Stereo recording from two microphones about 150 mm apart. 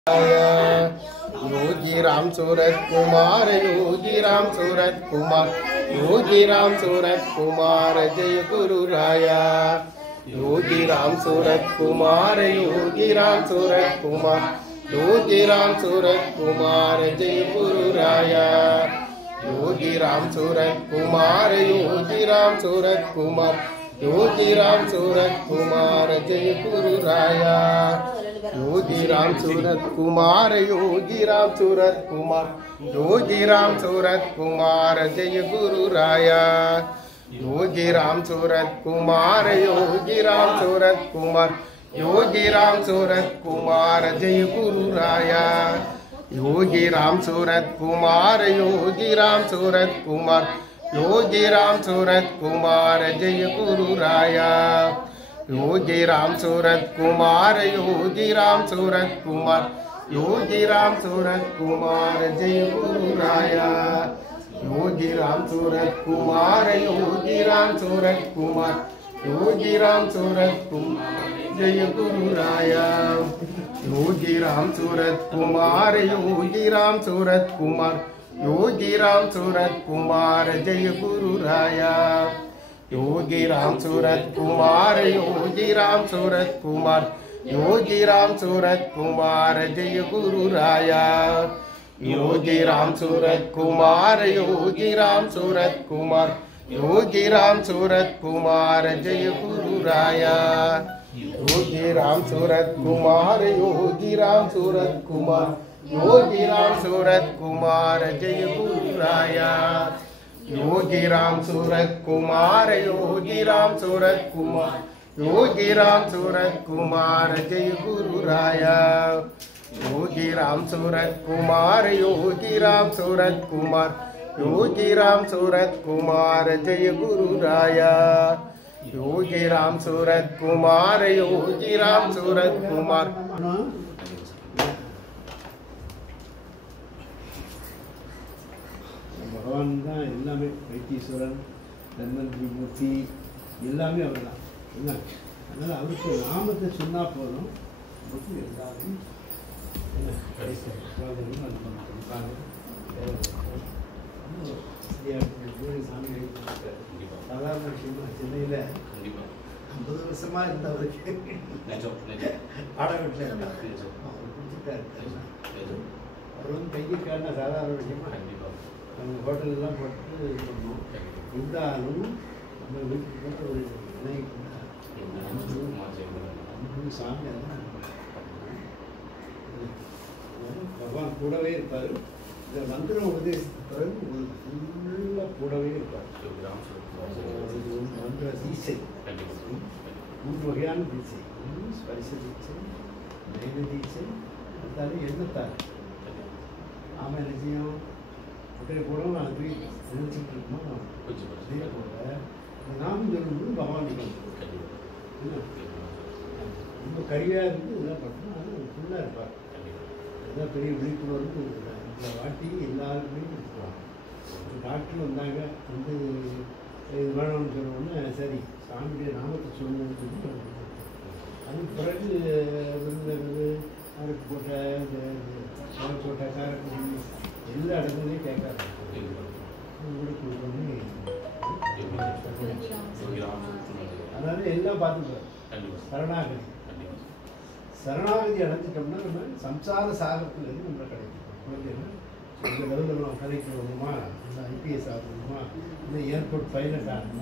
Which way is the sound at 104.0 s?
20° right (ahead or behind).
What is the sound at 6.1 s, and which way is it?
Music, 35° right (ahead or behind).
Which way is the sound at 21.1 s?
25° right (ahead or behind).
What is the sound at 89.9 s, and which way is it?
Mantra, 5° left (ahead or behind).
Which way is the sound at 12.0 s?
15° right (ahead or behind).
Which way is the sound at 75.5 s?
15° left (ahead or behind).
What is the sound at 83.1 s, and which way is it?
Mantra, 15° left (ahead or behind).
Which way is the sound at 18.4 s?
25° right (ahead or behind).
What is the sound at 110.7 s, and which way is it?
Mantra, 10° left (ahead or behind).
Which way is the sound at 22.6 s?
40° right (ahead or behind).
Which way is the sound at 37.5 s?
Centre (ahead or behind).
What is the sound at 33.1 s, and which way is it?
Speech, 15° right (ahead or behind).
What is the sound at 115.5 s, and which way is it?
Speech, 10° left (ahead or behind).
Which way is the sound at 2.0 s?
35° right (ahead or behind).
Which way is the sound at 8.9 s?
25° right (ahead or behind).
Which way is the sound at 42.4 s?
5° right (ahead or behind).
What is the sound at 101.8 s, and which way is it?
Speech, 15° right (ahead or behind).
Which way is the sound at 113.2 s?
15° left (ahead or behind).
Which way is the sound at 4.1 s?
25° right (ahead or behind).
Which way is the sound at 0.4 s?
35° right (ahead or behind).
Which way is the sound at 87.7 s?
20° left (ahead or behind).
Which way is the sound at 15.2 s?
30° right (ahead or behind).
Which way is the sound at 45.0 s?
5° left (ahead or behind).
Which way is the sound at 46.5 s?
5° left (ahead or behind).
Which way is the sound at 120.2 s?
15° left (ahead or behind).